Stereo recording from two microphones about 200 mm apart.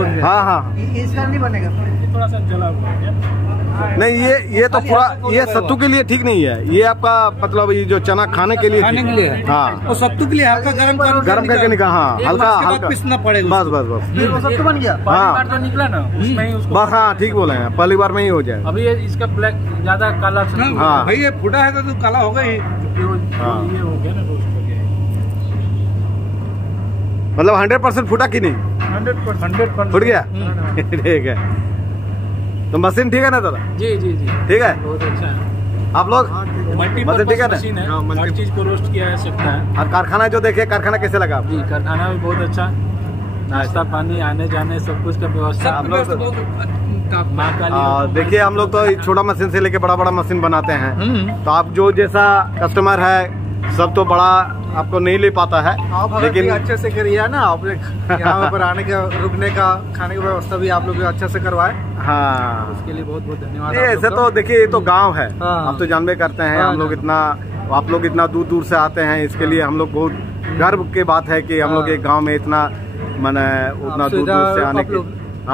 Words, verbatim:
हाँ हाँ इस तरह नहीं बनेगा, थोड़ा सा जला हुआ। नहीं ये ये तो पूरा ये सत्तू के लिए ठीक नहीं है, ये आपका मतलब ये जो चना खाने के लिए खाने के लिए है। हाँ और सत्तू के लिए हल्का गरम गरम करके निकाल, हाँ हल्का हल्का पीसना पड़ेगा। बस बस बस सत्तू बन गया। हाँ जो निकला ना बस, हाँ ठीक बोले हैं, पहली बार में ही हो जाए। अभी इसका ब्लैक ज्यादा काला, हाँ भाई ये फूटा है तो काला होगा ही। ये हो गया ना मतलब हंड्रेड परसेंट फूटा कि नहीं? हंड्रेड परसेंट फूट गया। ठीक है तो मशीन ठीक है ना दादा? जी जी जी ठीक है, बहुत अच्छा है। आप लोग मशीन ठीक है ना? हर चीज को रोस्ट किया जा सकता है। और कारखाना जो देखिए, कारखाना कैसे लगा? जी कारखाना भी बहुत अच्छा, नाश्ता पानी आने जाने सब कुछ का व्यवस्था आप लोग। देखिए हम लोग तो छोटा मशीन से लेके बड़ा बड़ा मशीन बनाते हैं, तो आप जो जैसा कस्टमर है सब तो बड़ा आपको नहीं ले पाता है, लेकिन अच्छे से करिए ना आप यहाँ पर आने का, रुकने का, खाने की व्यवस्था भी आप लोग अच्छे से करवाए। हाँ उसके लिए बहुत बहुत धन्यवाद। ऐसे तो देखिए ये तो गांव है, आप तो जानबे करते हैं। हम लोग इतना आप लोग इतना दूर दूर से आते हैं, इसके लिए हम लोग बहुत गर्व की बात है कि हम लोग एक गाँव में इतना मैंने उतना दूर दूर से आने के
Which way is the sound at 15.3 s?
10° right (ahead or behind).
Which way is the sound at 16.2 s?
10° left (ahead or behind).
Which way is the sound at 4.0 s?
15° left (ahead or behind).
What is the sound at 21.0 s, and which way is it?
A man's voice, 60° left (ahead or behind).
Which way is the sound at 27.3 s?
Centre (ahead or behind).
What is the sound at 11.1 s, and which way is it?
A man's voice, 15° left (ahead or behind).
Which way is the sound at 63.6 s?
10° left (ahead or behind).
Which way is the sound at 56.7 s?
Centre (ahead or behind).